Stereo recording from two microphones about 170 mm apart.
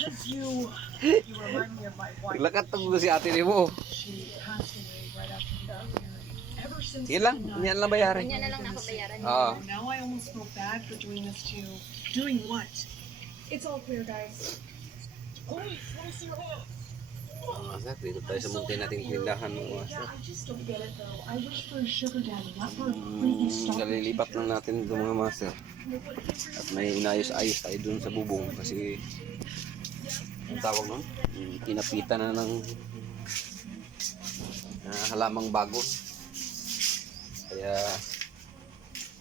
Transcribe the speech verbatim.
You, you remind me of my wife. Lakatong si ate ni mo. She passed away right after we got married. Ever since yan lang, yan lang bayaran. Yan na lang nakabayaran. Oo. Now I almost feel bad for doing this to you. Doing what? It's all clear, guys. Oh, where's your horse? Oh, exactly. Dito tayo sa munti nating tindahan ng wasa. Hmm, kalilipat lang natin ito mga master. At may inayos-ayos tayo dun sa bubong kasi ang tawag nun, kinapitan na ng uh, halamang bago. Kaya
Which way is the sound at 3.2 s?
5° left (ahead or behind).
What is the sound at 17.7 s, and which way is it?
Speech, centre (ahead or behind).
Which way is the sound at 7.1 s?
15° left (ahead or behind).